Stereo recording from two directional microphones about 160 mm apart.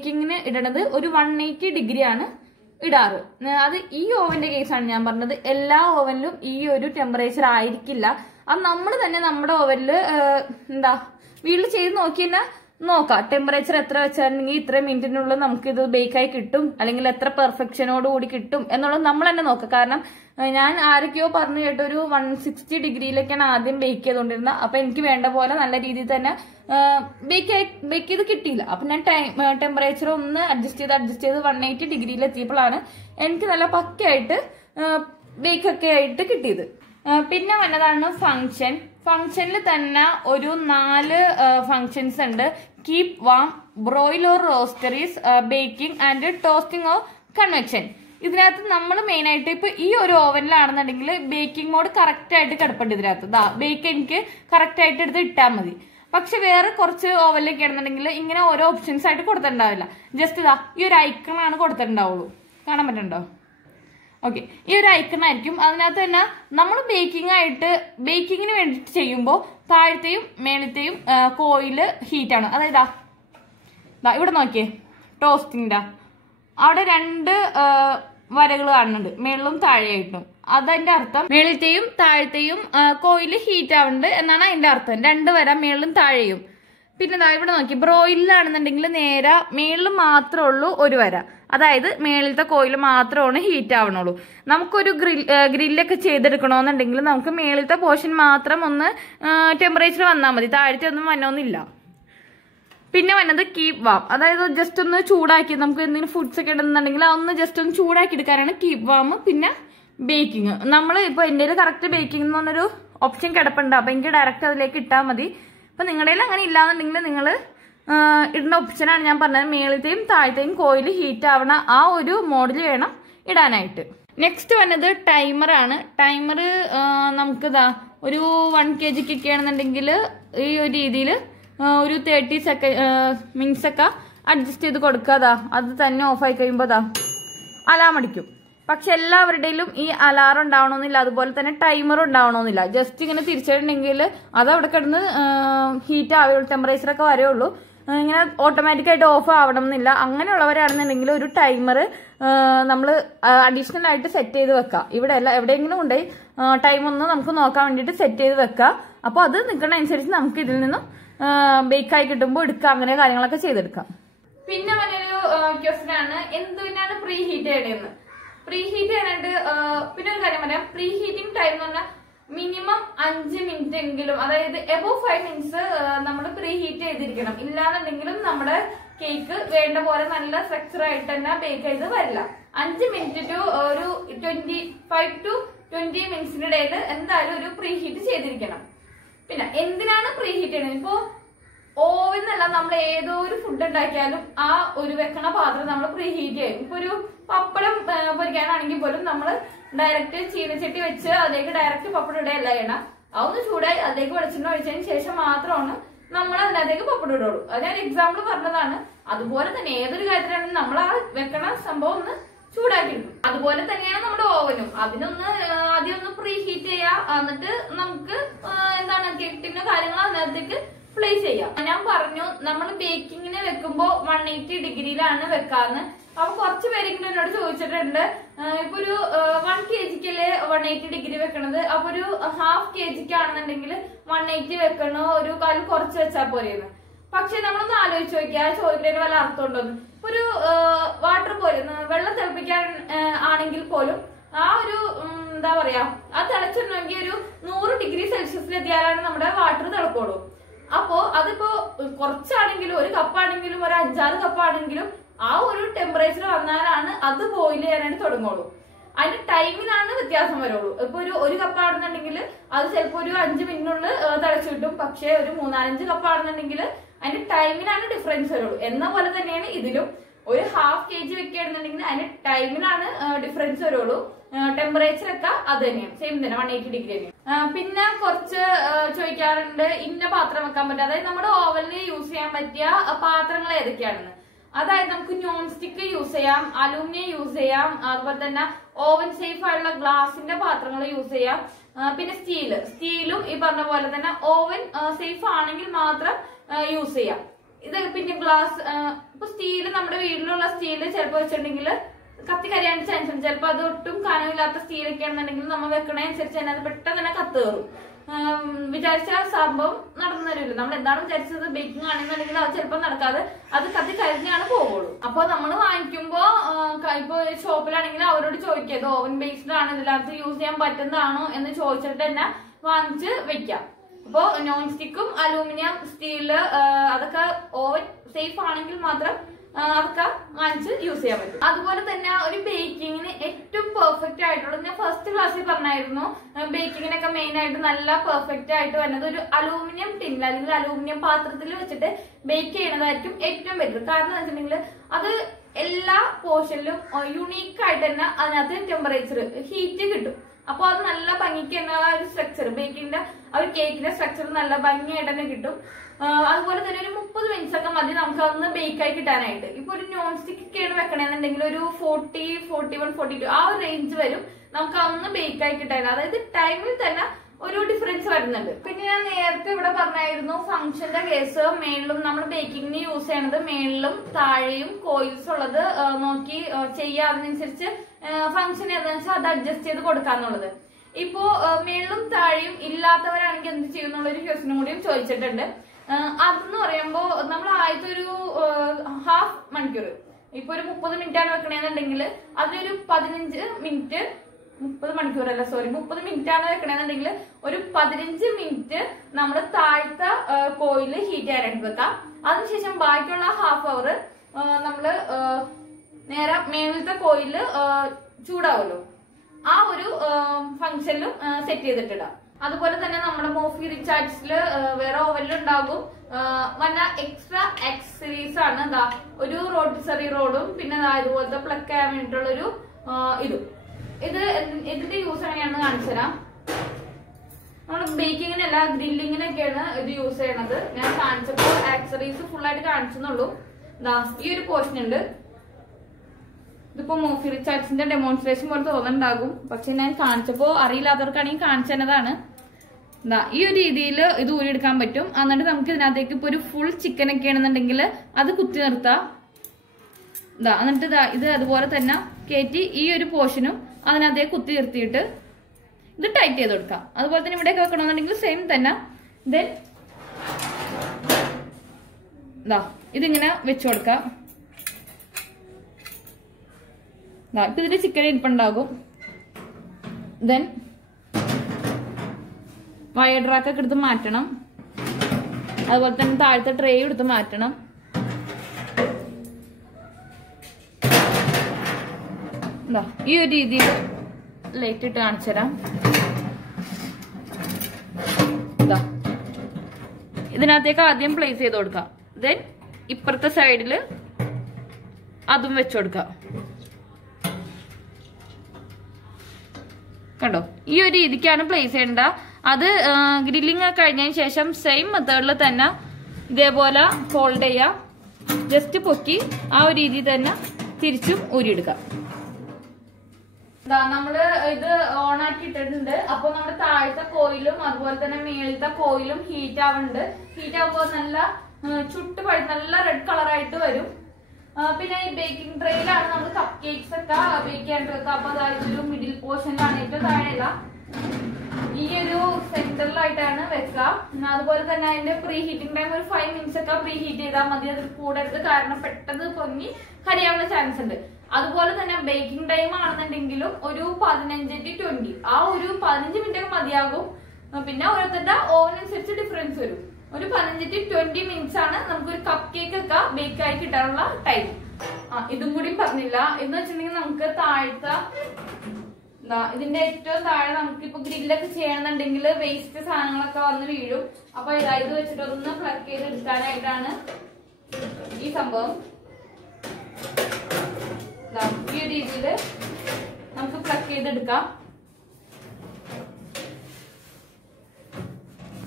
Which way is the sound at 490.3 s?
40° right (ahead or behind).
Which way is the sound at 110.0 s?
35° left (ahead or behind).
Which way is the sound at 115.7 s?
15° left (ahead or behind).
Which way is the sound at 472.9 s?
40° right (ahead or behind).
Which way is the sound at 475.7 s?
40° right (ahead or behind).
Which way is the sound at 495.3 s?
30° right (ahead or behind).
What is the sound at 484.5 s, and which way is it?
A woman's voice, 25° right (ahead or behind).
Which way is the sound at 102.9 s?
Centre (ahead or behind).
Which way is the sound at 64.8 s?
40° left (ahead or behind).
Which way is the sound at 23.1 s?
25° right (ahead or behind).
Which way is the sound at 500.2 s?
25° right (ahead or behind).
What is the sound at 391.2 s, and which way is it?
A woman's voice, 10° right (ahead or behind).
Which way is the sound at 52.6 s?
45° left (ahead or behind).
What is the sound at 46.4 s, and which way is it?
A woman's voice, 40° left (ahead or behind).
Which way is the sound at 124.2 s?
45° left (ahead or behind).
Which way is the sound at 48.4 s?
40° left (ahead or behind).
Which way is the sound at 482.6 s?
50° right (ahead or behind).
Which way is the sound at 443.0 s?
55° right (ahead or behind).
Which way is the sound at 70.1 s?
40° left (ahead or behind).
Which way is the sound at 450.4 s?
55° right (ahead or behind).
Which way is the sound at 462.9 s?
50° right (ahead or behind).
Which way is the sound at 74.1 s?
30° left (ahead or behind).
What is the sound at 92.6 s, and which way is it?
A woman's voice, 5° left (ahead or behind).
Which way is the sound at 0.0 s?
25° right (ahead or behind).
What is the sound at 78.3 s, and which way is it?
A woman's voice, 30° left (ahead or behind).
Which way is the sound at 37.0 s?
35° left (ahead or behind).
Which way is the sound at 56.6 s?
35° left (ahead or behind).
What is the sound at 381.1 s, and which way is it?
A woman's voice, 10° right (ahead or behind).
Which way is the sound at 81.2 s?
65° left (ahead or behind).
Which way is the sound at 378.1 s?
10° right (ahead or behind).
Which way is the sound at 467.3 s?
45° right (ahead or behind).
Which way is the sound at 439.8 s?
25° right (ahead or behind).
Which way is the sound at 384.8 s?
10° right (ahead or behind).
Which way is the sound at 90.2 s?
25° left (ahead or behind).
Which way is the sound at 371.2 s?
10° right (ahead or behind).